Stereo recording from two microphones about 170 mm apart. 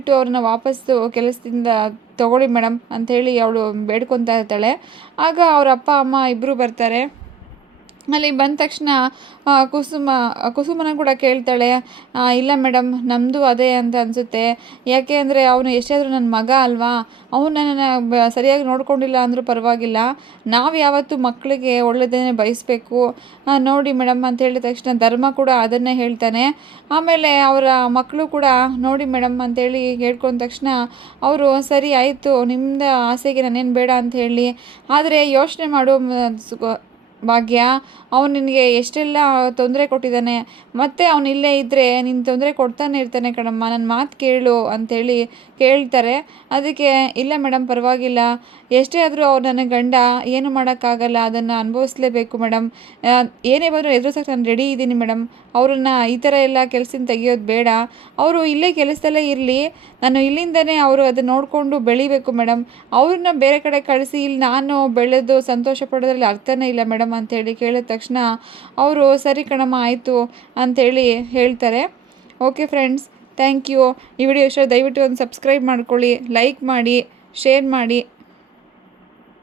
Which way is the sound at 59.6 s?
35° right (ahead or behind).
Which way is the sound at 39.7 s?
30° right (ahead or behind).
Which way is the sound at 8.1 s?
30° right (ahead or behind).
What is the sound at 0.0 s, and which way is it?
A woman's voice, 30° right (ahead or behind).